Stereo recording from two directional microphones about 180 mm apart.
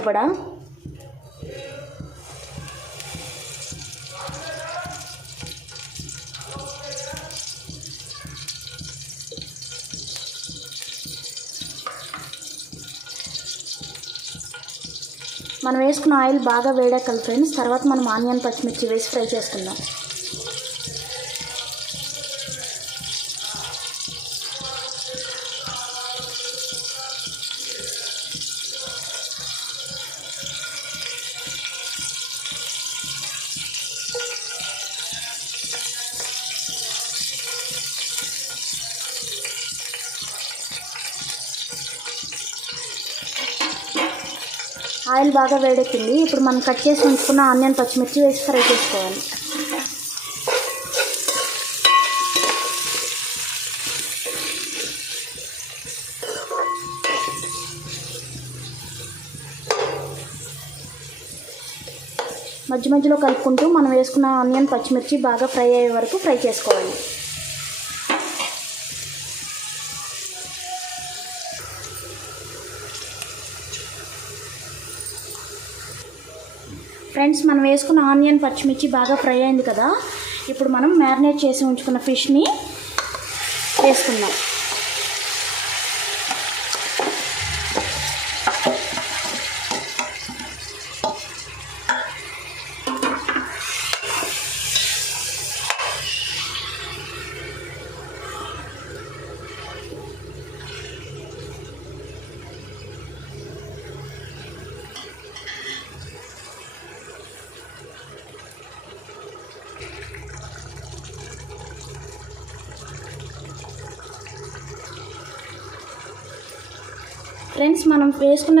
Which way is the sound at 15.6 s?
15° right (ahead or behind).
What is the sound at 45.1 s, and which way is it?
Speech, 15° right (ahead or behind).